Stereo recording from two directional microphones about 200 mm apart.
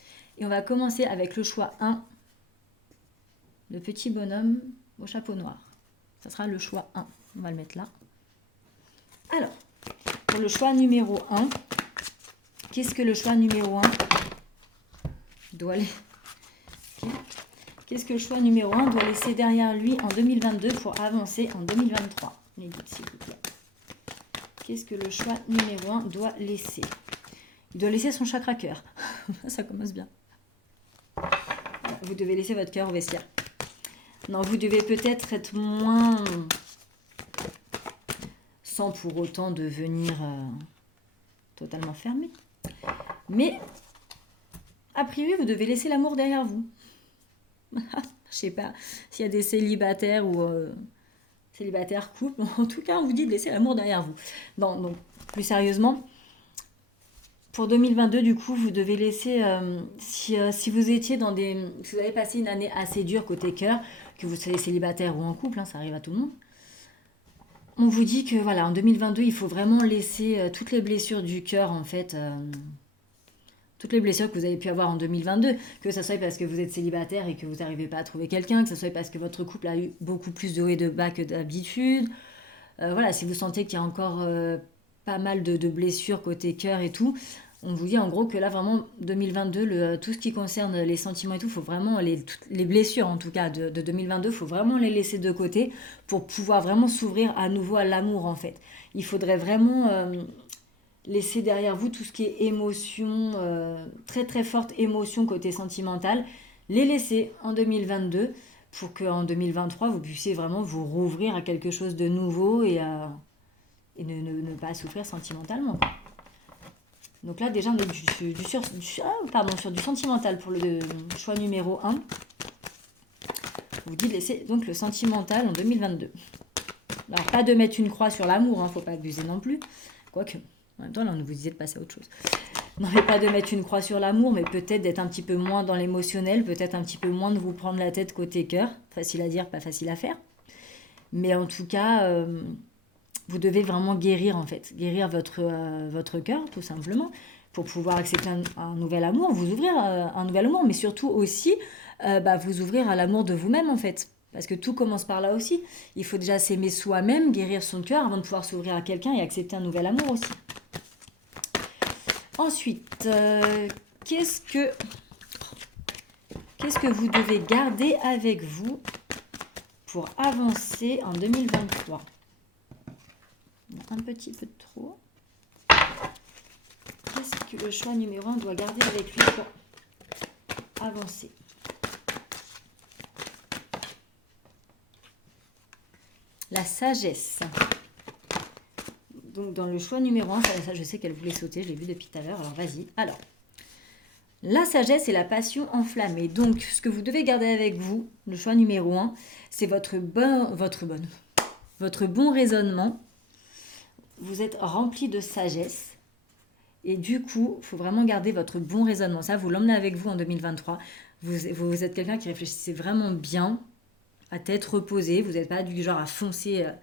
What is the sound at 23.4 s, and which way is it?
Shuffling cards, 15° left (ahead or behind).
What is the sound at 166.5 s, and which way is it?
A woman's voice, 45° left (ahead or behind).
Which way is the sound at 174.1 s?
40° left (ahead or behind).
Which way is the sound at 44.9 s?
45° left (ahead or behind).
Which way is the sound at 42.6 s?
45° left (ahead or behind).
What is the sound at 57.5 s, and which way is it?
Speech, 35° left (ahead or behind).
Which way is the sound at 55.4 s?
40° left (ahead or behind).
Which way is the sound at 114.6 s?
40° left (ahead or behind).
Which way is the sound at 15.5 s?
50° left (ahead or behind).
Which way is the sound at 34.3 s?
40° left (ahead or behind).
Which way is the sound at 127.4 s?
40° left (ahead or behind).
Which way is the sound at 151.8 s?
45° left (ahead or behind).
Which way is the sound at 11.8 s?
15° left (ahead or behind).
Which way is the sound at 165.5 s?
35° left (ahead or behind).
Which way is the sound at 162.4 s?
40° left (ahead or behind).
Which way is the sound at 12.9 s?
40° left (ahead or behind).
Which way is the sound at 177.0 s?
15° left (ahead or behind).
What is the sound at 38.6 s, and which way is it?
Speech, 45° left (ahead or behind).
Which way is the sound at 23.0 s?
25° left (ahead or behind).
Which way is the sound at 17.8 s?
45° left (ahead or behind).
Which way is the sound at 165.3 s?
50° left (ahead or behind).